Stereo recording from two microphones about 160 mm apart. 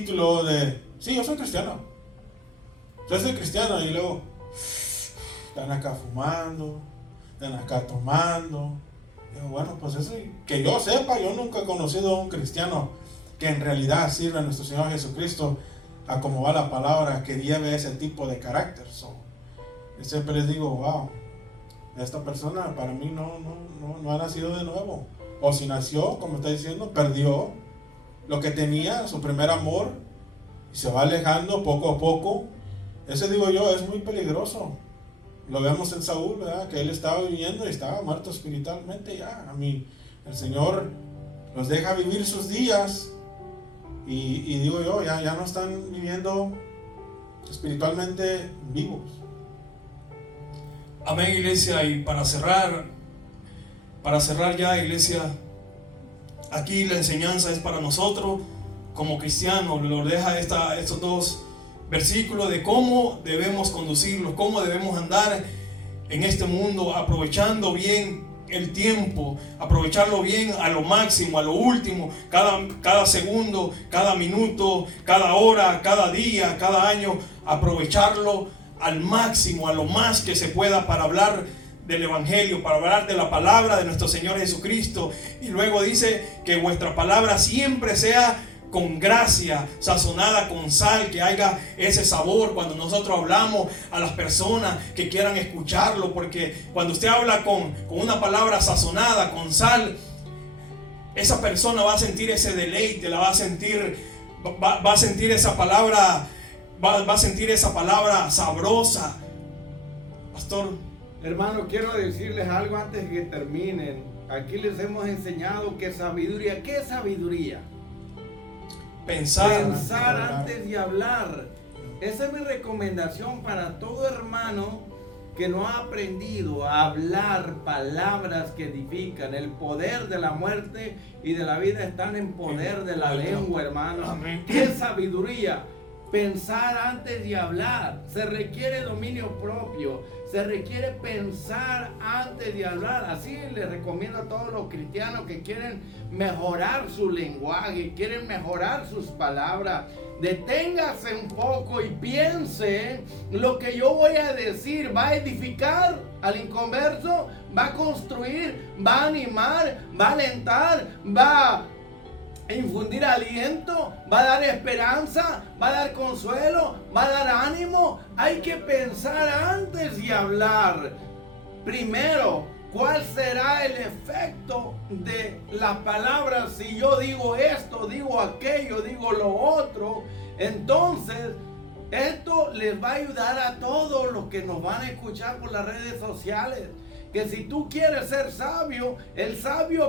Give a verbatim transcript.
título de, sí, yo soy cristiano, yo soy cristiano, y luego están acá fumando, están acá tomando. Digo, bueno, pues eso, que yo sepa, yo nunca he conocido a un cristiano que en realidad sirve a nuestro Señor Jesucristo a como va la palabra, que lleve ese tipo de carácter. So, yo siempre les digo, wow, esta persona para mí no, no, no, no ha nacido de nuevo. O si nació, como está diciendo, perdió lo que tenía, su primer amor, y se va alejando poco a poco. Ese, digo yo, es muy peligroso. Lo vemos en Saúl, ¿verdad? Que él estaba viviendo y estaba muerto espiritualmente ya. A mí, el Señor los deja vivir sus días y, y digo yo, ya, ya no están viviendo espiritualmente vivos. Amén, iglesia. Y para cerrar, para cerrar ya, iglesia, aquí la enseñanza es para nosotros como cristianos. Nos deja esta, estos dos versículo de cómo debemos conducirlos, cómo debemos andar en este mundo, aprovechando bien el tiempo, aprovecharlo bien a lo máximo, a lo último, cada, cada segundo, cada minuto, cada hora, cada día, cada año, aprovecharlo al máximo, a lo más que se pueda para hablar del Evangelio, para hablar de la palabra de nuestro Señor Jesucristo. Y luego dice que vuestra palabra siempre sea con gracia, sazonada con sal, que haya ese sabor cuando nosotros hablamos a las personas que quieran escucharlo, porque cuando usted habla con, con una palabra sazonada con sal, esa persona va a sentir ese deleite, la va a sentir, va, va a sentir esa palabra, va, va a sentir esa palabra sabrosa. Pastor. Hermano, quiero decirles algo antes que terminen. Aquí les hemos enseñado que sabiduría, ¿qué es sabiduría? Pensar, Pensar antes de hablar. Esa es mi recomendación para todo hermano que no ha aprendido a hablar palabras que edifican. El poder de la muerte y de la vida están en poder de la lengua, hermano. Amén. ¿Qué es sabiduría? Pensar antes de hablar. Se requiere dominio propio. Se requiere pensar antes de hablar. Así les recomiendo a todos los cristianos que quieren mejorar su lenguaje, quieren mejorar sus palabras. Deténgase un poco y piense, lo que yo voy a decir va a edificar al inconverso, va a construir, va a animar, va a alentar, va a infundir aliento, va a dar esperanza, va a dar consuelo, va a dar ánimo. Hay que pensar antes de hablar. Primero, ¿cuál será el efecto de las palabras? Si yo digo esto, digo aquello, digo lo otro, entonces esto les va a ayudar a todos los que nos van a escuchar por las redes sociales. Que si tú quieres ser sabio, el sabio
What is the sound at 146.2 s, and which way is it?
A man's voice, 90° right.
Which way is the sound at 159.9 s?
90° right.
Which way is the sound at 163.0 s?
90° right.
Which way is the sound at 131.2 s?
90° right.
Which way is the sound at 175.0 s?
90° right.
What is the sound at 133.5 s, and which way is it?
A man's voice, 90° right.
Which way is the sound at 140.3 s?
90° right.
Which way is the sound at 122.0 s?
90° right.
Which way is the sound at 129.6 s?
90° right.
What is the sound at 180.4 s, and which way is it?
A man's voice, 90° right.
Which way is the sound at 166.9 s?
90° right.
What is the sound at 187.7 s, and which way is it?
A man's voice, 90° right.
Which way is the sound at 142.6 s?
90° right.